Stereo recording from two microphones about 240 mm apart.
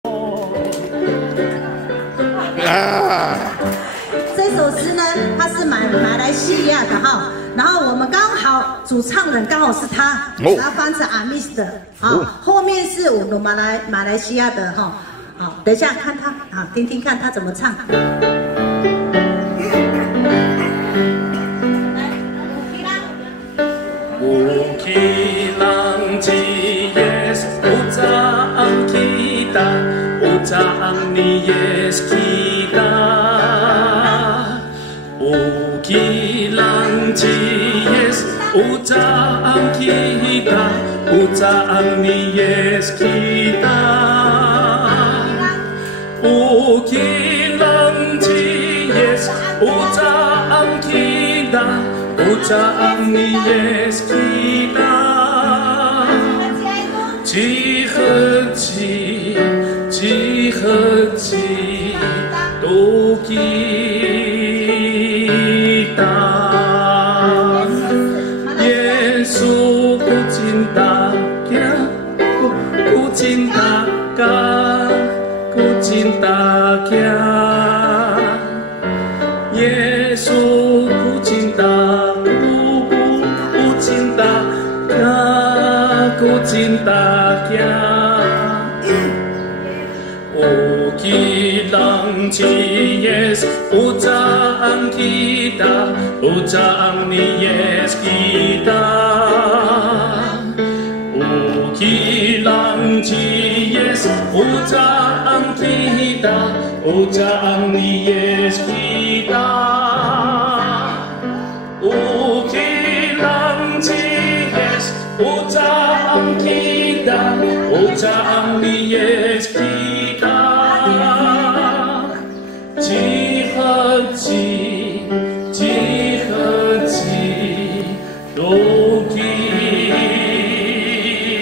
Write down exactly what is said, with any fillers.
啊！这首诗呢，它是马马来西亚的哈，然后我们刚好主唱人刚好是他，哦、他翻成阿密斯的，啊、哦，后面是我们马来马来西亚的哈，好、哦，等一下看他，好，听听看他怎么唱。Ucaang ni Yes kita, ukilang ci Yes, ucaang kita, ucaang ni Yes kita, ukilang ci Yes, ucaang kita, ucaang ni Yes kita, ci和ci。 几和几都记得，耶稣不仅大家，不仅大家，不仅大家，耶稣不仅大，不不不仅大家，不仅大家。 Ukilang ci Yes, ucaang kita, ucaang ni Yes kita. Ukilang ci Yes, ucaang kita, ucaang ni Yes kita. Ukilang ci Yes, ucaang kita, ucaang ni Yes kita. 几和几，几和几都记。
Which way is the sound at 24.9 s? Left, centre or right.
Left.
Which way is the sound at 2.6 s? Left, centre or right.
Centre.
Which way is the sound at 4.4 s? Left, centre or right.
Left.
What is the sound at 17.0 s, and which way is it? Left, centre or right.
Music, left.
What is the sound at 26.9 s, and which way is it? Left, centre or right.
Music, left.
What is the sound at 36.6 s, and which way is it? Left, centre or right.
Music, left.